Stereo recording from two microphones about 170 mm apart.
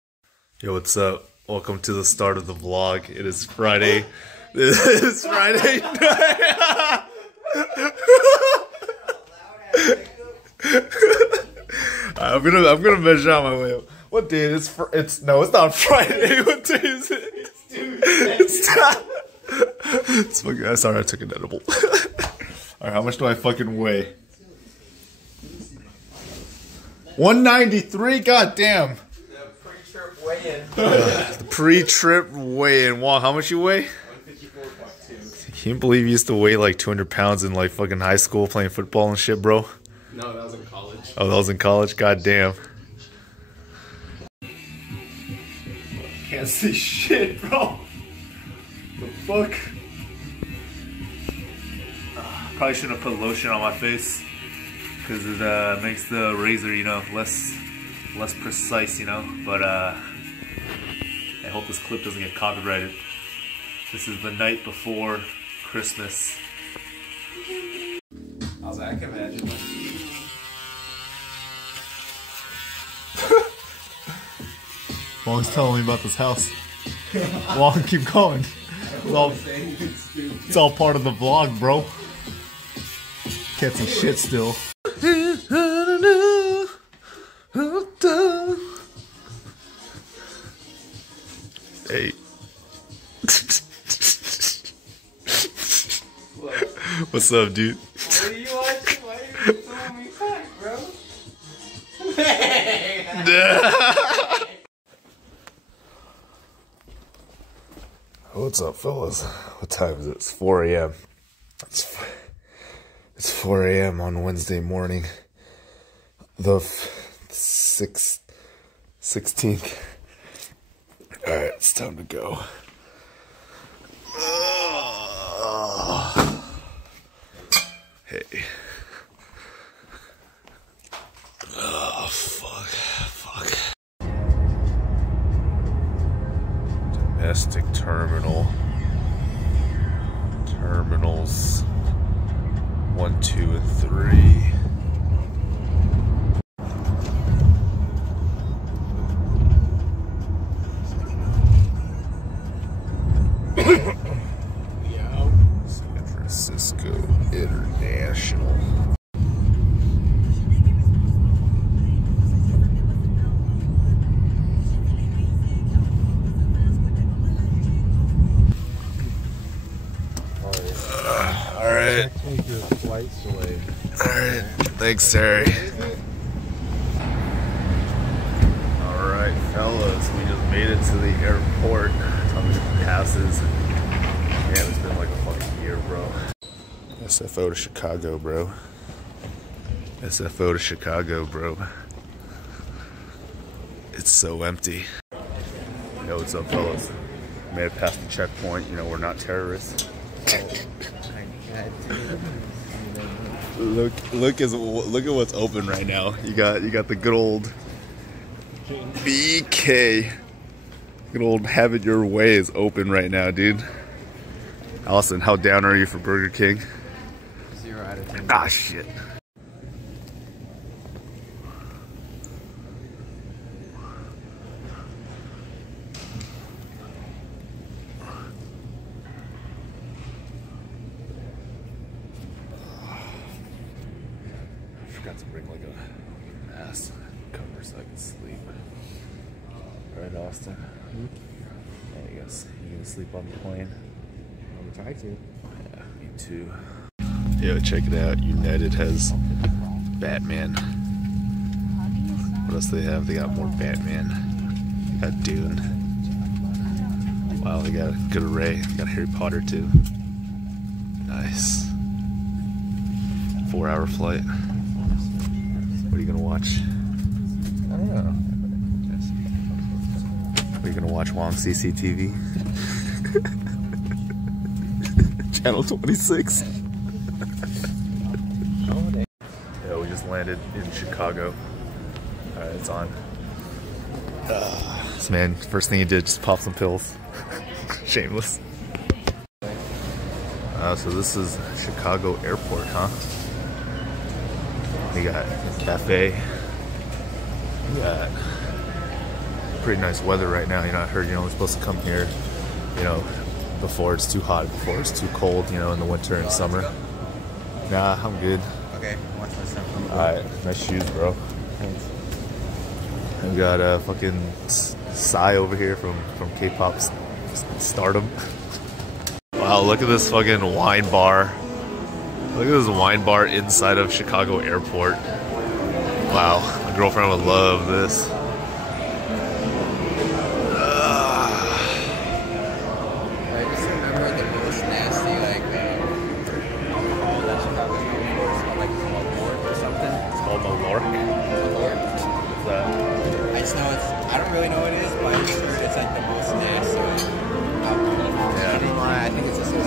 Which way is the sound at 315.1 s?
20° left (ahead or behind).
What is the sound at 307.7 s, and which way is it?
Speech, 20° left (ahead or behind).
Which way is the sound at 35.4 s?
10° right (ahead or behind).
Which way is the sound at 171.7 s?
Centre (ahead or behind).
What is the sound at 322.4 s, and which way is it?
Speech, 10° right (ahead or behind).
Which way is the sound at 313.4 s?
20° left (ahead or behind).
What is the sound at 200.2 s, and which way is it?
Speech, 25° right (ahead or behind).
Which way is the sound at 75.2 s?
25° left (ahead or behind).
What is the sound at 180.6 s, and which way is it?
Air conditioning, 10° right (ahead or behind).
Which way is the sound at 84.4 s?
5° right (ahead or behind).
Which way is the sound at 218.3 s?
15° right (ahead or behind).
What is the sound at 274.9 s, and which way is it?
Vehicle, 20° left (ahead or behind).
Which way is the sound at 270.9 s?
10° left (ahead or behind).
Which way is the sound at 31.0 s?
20° right (ahead or behind).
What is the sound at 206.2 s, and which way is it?
Speech, 25° right (ahead or behind).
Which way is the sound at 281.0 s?
10° right (ahead or behind).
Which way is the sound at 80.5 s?
35° left (ahead or behind).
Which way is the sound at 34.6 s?
5° right (ahead or behind).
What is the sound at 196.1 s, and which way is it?
Speech, 15° right (ahead or behind).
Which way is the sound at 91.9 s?
15° right (ahead or behind).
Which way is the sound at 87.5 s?
Centre (ahead or behind).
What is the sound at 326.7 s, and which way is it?
Speech, centre (ahead or behind).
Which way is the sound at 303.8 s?
25° left (ahead or behind).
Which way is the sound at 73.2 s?
45° left (ahead or behind).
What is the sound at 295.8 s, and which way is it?
Speech, 5° left (ahead or behind).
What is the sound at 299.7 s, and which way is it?
Speech, 15° left (ahead or behind).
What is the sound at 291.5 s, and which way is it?
Speech, 20° left (ahead or behind).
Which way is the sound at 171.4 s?
25° right (ahead or behind).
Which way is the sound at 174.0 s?
5° right (ahead or behind).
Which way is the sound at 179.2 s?
20° right (ahead or behind).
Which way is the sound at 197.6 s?
15° right (ahead or behind).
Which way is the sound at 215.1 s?
25° right (ahead or behind).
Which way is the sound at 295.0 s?
15° left (ahead or behind).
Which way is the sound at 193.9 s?
10° right (ahead or behind).